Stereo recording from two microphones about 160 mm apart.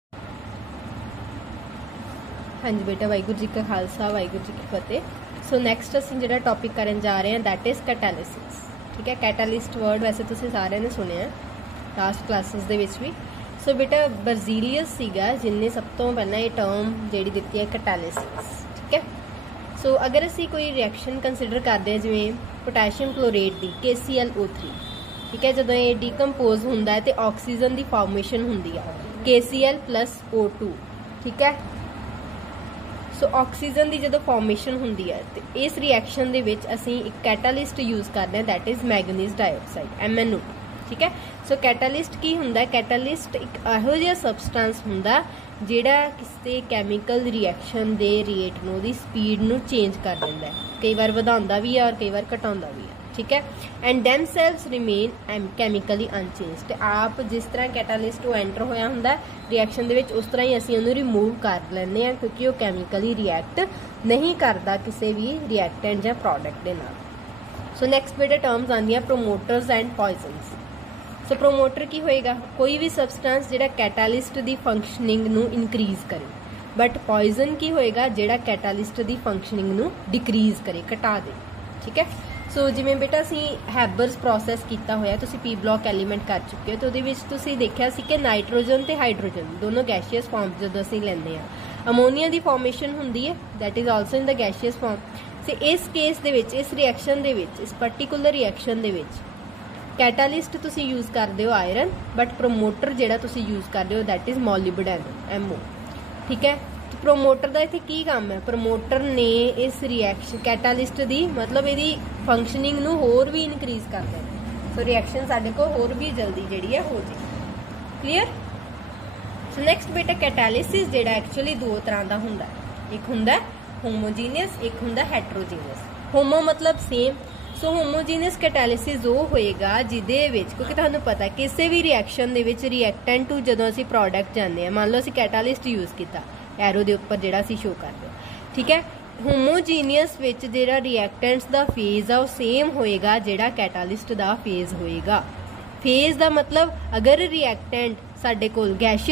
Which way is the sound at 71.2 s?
35° right (ahead or behind).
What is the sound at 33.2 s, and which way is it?
A woman's voice, 35° right (ahead or behind).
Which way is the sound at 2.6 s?
35° right (ahead or behind).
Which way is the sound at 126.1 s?
30° right (ahead or behind).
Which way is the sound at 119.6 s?
40° right (ahead or behind).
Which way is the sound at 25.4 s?
35° right (ahead or behind).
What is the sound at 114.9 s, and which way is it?
A woman's voice, 15° right (ahead or behind).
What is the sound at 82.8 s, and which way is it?
A woman's voice, 25° right (ahead or behind).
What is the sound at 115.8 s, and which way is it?
A woman's voice, 40° right (ahead or behind).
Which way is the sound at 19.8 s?
35° right (ahead or behind).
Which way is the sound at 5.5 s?
35° right (ahead or behind).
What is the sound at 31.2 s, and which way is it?
A woman's voice, 20° right (ahead or behind).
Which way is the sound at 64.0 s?
20° right (ahead or behind).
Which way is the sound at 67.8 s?
30° right (ahead or behind).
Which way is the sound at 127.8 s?
40° right (ahead or behind).